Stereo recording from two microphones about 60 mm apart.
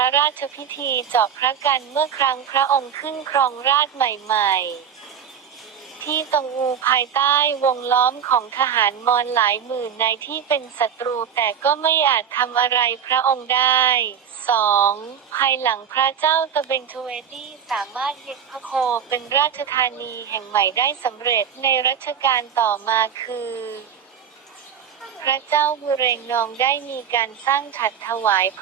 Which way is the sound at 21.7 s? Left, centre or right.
Left.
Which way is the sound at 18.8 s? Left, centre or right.
Left.